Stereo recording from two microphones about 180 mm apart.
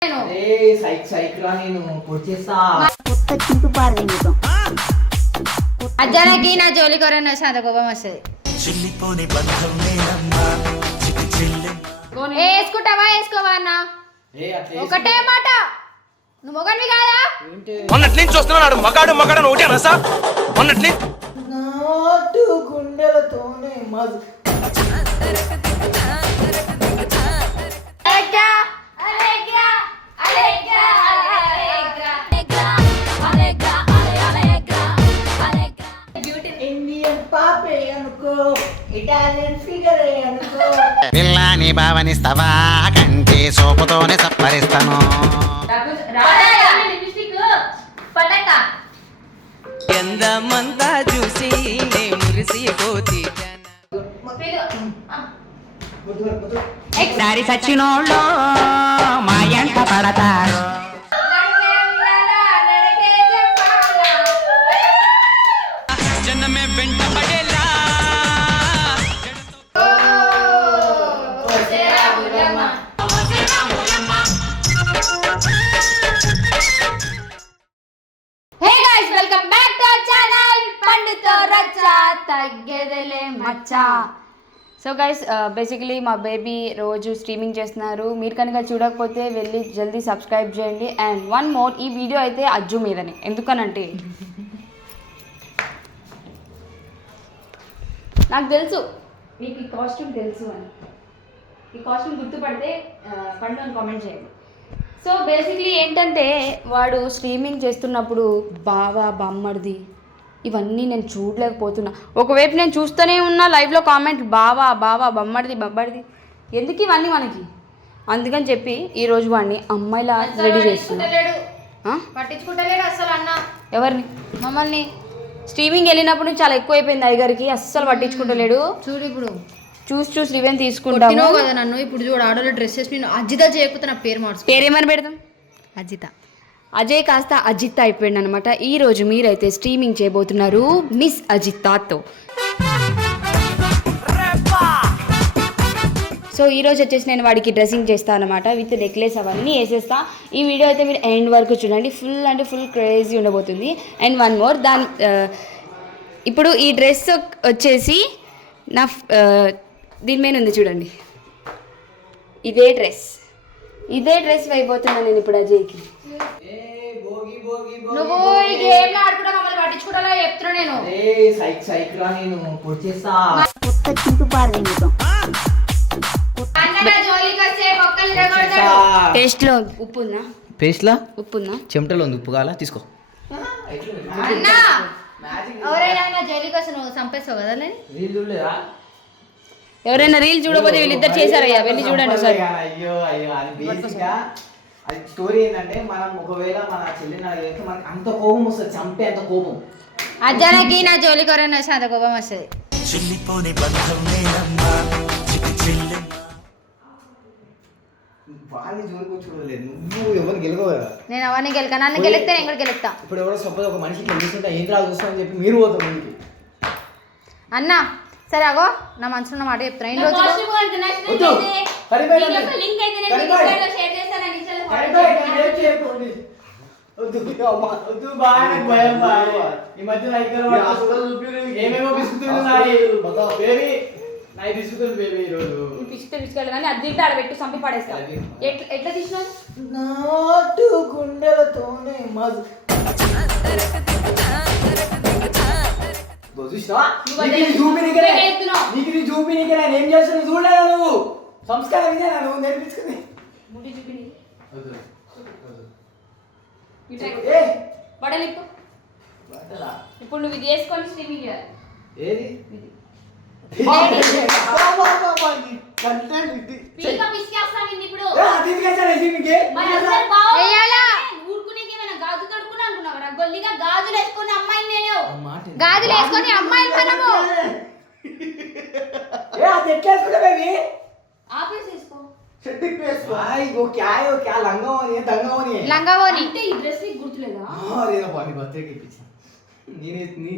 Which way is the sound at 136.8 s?
55° left (ahead or behind).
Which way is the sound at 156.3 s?
45° left (ahead or behind).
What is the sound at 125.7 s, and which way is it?
A woman's voice, 10° right (ahead or behind).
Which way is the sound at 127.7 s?
Centre (ahead or behind).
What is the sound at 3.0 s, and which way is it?
Music, centre (ahead or behind).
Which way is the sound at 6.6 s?
80° right.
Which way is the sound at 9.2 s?
Centre (ahead or behind).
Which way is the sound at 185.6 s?
10° left (ahead or behind).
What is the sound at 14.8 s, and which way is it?
A child's voice, 20° left (ahead or behind).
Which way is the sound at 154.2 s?
25° left (ahead or behind).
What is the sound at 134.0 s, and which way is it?
A woman's voice, 55° left (ahead or behind).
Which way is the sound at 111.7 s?
15° right (ahead or behind).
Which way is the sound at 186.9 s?
55° left (ahead or behind).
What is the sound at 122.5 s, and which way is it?
A woman's voice, 10° left (ahead or behind).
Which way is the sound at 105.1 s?
30° left (ahead or behind).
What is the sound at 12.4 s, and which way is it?
A child's voice, 20° left (ahead or behind).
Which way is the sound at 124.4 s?
20° left (ahead or behind).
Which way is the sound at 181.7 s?
65° left (ahead or behind).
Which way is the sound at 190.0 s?
50° left (ahead or behind).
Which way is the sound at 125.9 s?
5° left (ahead or behind).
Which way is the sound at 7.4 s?
45° right (ahead or behind).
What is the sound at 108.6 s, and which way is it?
A woman's voice, 45° right (ahead or behind).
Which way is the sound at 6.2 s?
15° right (ahead or behind).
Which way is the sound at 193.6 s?
50° left (ahead or behind).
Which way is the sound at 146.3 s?
50° left (ahead or behind).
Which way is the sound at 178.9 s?
50° left (ahead or behind).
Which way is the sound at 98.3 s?
20° left (ahead or behind).